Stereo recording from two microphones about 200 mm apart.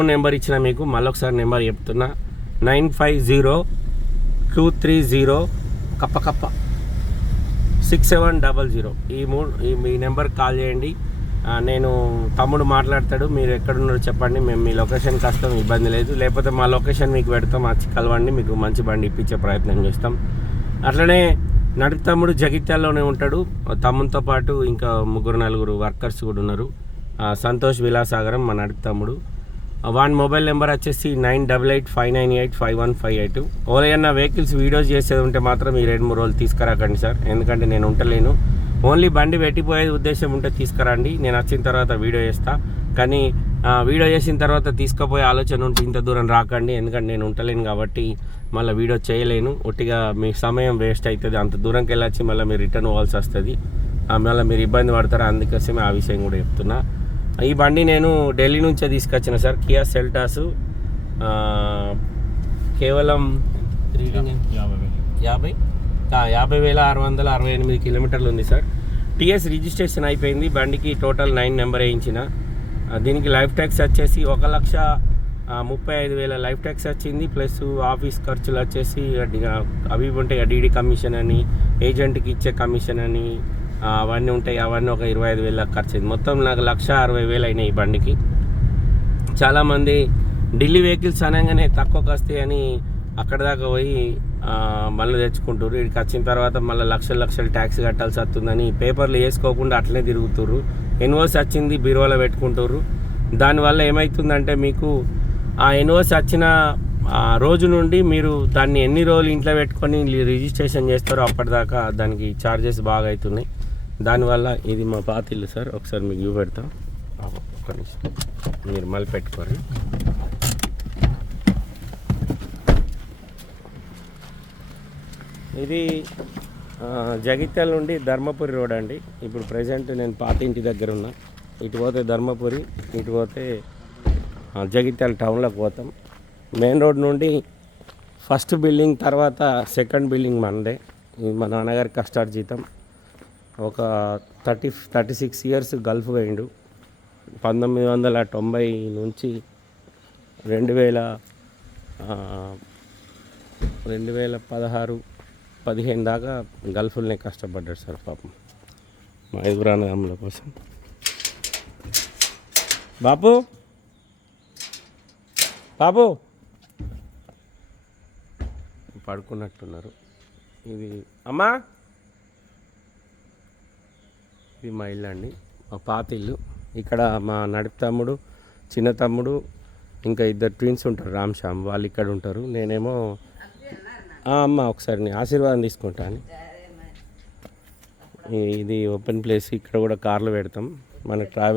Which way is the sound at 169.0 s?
10° left (ahead or behind).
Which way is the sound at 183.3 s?
60° left (ahead or behind).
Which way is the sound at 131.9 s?
20° left (ahead or behind).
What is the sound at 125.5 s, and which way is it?
Speech, 10° left (ahead or behind).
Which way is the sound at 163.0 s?
35° left (ahead or behind).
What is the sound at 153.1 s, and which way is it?
Vehicle, 65° left (ahead or behind).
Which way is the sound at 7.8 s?
15° left (ahead or behind).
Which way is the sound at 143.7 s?
15° left (ahead or behind).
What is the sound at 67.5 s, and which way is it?
Speech, 15° left (ahead or behind).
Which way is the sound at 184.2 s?
35° left (ahead or behind).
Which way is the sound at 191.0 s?
25° left (ahead or behind).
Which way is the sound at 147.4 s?
10° left (ahead or behind).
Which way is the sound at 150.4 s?
10° left (ahead or behind).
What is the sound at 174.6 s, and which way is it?
Speech, 10° left (ahead or behind).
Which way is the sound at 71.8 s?
10° left (ahead or behind).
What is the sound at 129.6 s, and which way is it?
Speech, 20° left (ahead or behind).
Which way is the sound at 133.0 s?
10° left (ahead or behind).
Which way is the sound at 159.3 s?
35° left (ahead or behind).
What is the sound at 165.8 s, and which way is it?
Speech, 25° left (ahead or behind).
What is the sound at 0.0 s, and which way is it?
Speech, 5° left (ahead or behind).